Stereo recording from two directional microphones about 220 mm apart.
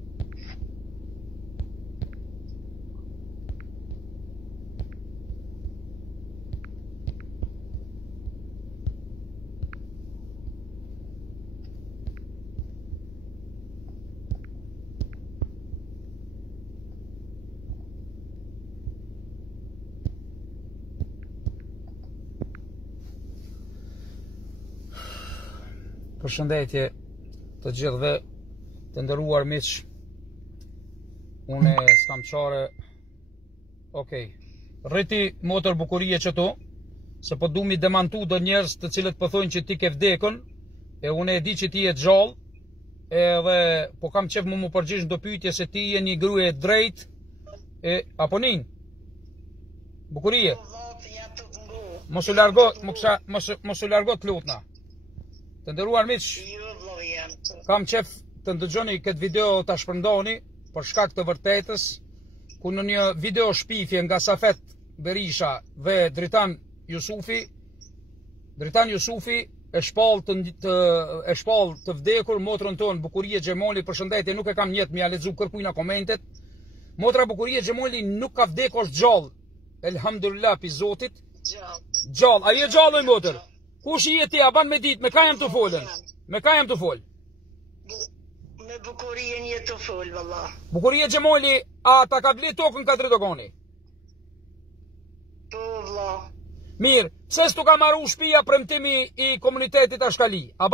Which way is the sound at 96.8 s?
15° left (ahead or behind).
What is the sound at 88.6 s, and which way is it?
A man's voice, 35° right (ahead or behind).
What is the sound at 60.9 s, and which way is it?
Speech, 10° left (ahead or behind).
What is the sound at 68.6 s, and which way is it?
Speech, 15° left (ahead or behind).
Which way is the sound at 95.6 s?
30° right (ahead or behind).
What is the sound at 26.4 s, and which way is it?
A man's voice, 10° left (ahead or behind).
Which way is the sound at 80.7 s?
15° left (ahead or behind).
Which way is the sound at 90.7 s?
15° left (ahead or behind).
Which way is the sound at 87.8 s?
25° right (ahead or behind).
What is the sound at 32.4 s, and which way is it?
Speech, centre (ahead or behind).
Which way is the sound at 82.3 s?
15° left (ahead or behind).